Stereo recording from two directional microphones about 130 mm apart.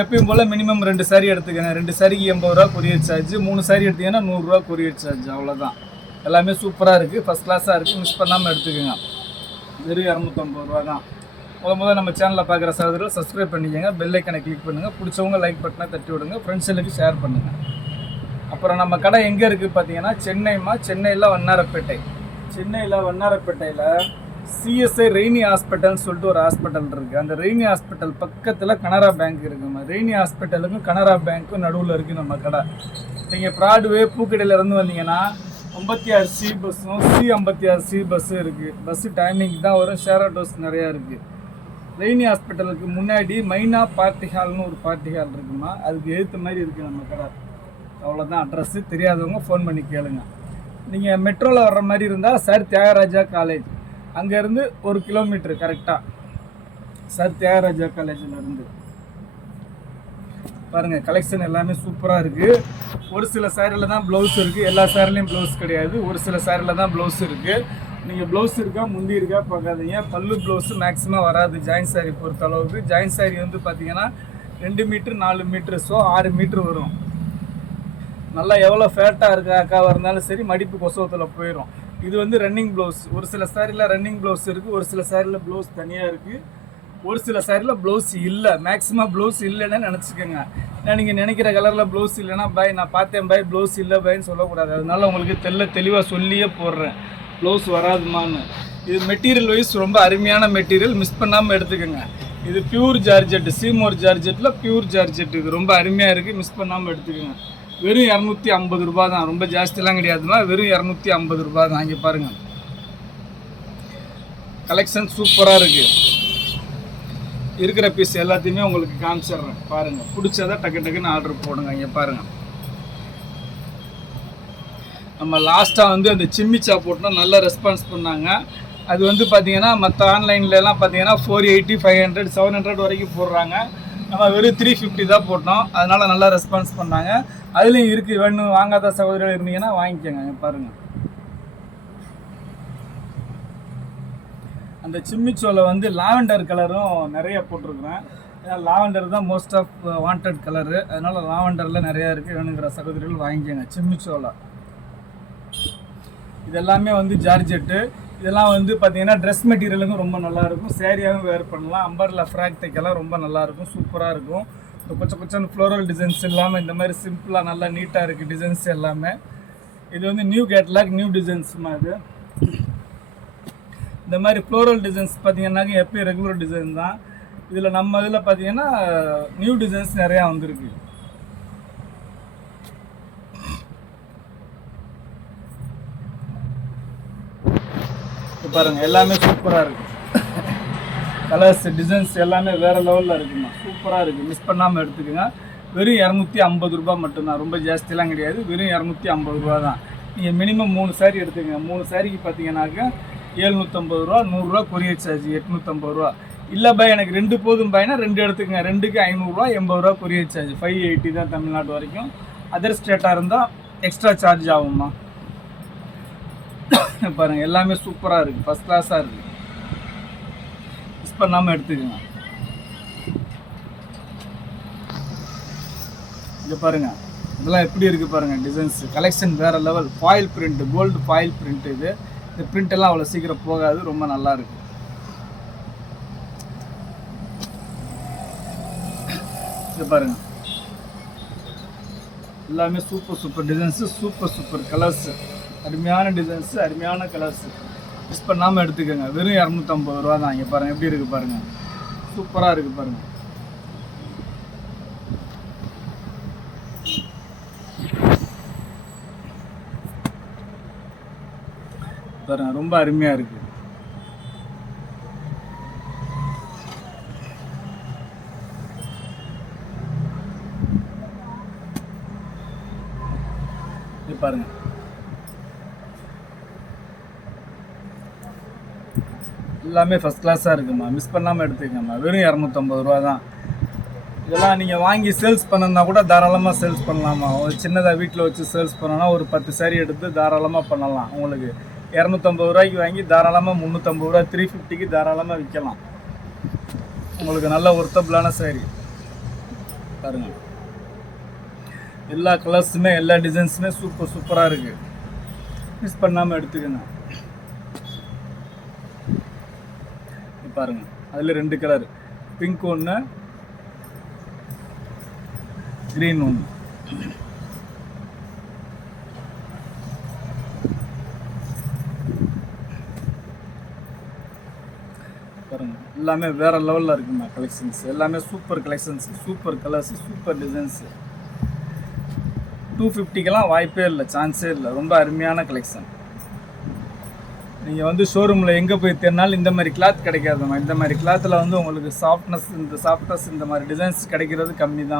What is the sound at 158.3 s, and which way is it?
Speech, 25° right (ahead or behind).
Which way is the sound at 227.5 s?
5° right (ahead or behind).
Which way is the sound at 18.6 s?
10° right (ahead or behind).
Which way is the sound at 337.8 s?
5° right (ahead or behind).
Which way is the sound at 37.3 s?
15° right (ahead or behind).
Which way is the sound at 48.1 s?
30° right (ahead or behind).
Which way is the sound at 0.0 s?
5° right (ahead or behind).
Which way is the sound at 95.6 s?
20° right (ahead or behind).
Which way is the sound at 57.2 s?
25° right (ahead or behind).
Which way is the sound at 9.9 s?
5° right (ahead or behind).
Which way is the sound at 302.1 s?
5° right (ahead or behind).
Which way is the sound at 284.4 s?
15° right (ahead or behind).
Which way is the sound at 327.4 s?
5° left (ahead or behind).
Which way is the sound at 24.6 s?
15° right (ahead or behind).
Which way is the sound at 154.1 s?
35° right (ahead or behind).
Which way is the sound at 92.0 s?
55° right (ahead or behind).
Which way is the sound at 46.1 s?
20° right (ahead or behind).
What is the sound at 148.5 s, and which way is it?
Speech, 75° right (ahead or behind).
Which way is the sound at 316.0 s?
5° left (ahead or behind).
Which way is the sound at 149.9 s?
25° right (ahead or behind).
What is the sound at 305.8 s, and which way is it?
Speech, centre (ahead or behind).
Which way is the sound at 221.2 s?
10° right (ahead or behind).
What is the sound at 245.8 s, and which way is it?
Speech, 5° left (ahead or behind).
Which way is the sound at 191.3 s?
20° right (ahead or behind).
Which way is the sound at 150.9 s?
50° right (ahead or behind).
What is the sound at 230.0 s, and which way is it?
Speech, 5° right (ahead or behind).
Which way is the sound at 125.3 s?
5° right (ahead or behind).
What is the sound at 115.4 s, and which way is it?
A man's voice, 5° right (ahead or behind).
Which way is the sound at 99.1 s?
5° right (ahead or behind).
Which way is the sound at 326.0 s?
5° right (ahead or behind).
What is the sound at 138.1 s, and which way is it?
Speech, 20° right (ahead or behind).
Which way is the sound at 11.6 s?
5° right (ahead or behind).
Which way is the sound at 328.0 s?
10° right (ahead or behind).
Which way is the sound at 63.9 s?
50° right (ahead or behind).